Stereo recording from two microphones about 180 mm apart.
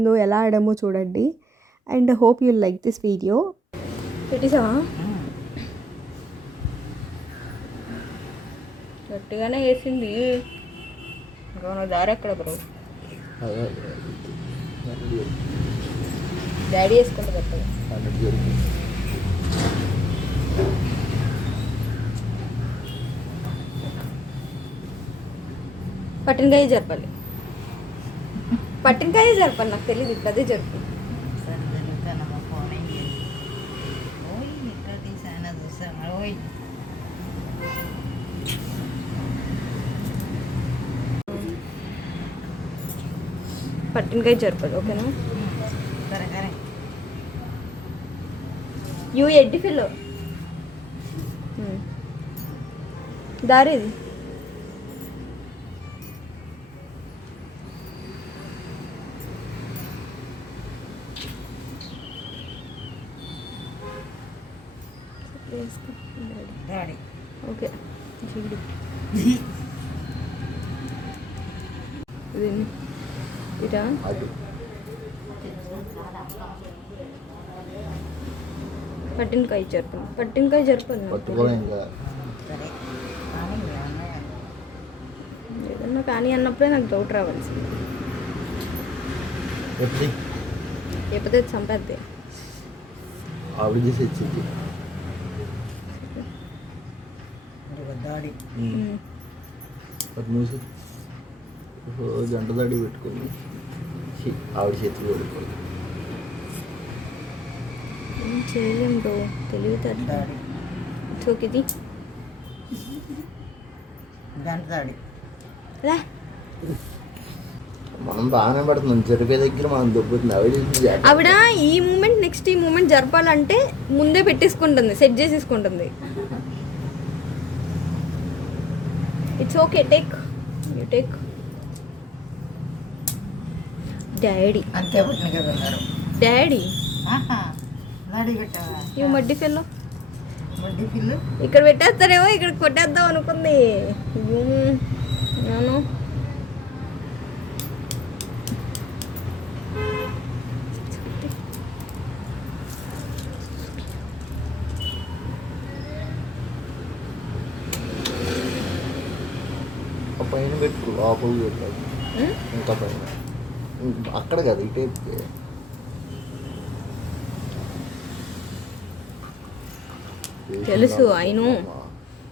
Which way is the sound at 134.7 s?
25° left (ahead or behind).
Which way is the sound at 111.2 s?
70° left (ahead or behind).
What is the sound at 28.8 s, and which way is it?
A woman's voice, 25° left (ahead or behind).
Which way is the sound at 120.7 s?
75° left (ahead or behind).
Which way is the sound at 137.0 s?
25° left (ahead or behind).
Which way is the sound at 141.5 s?
75° left (ahead or behind).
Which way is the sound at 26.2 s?
25° left (ahead or behind).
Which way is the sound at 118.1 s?
30° right (ahead or behind).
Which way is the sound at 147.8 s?
35° left (ahead or behind).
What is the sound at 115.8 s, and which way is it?
A woman's voice, 70° left (ahead or behind).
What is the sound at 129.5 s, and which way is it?
A woman's voice, 70° left (ahead or behind).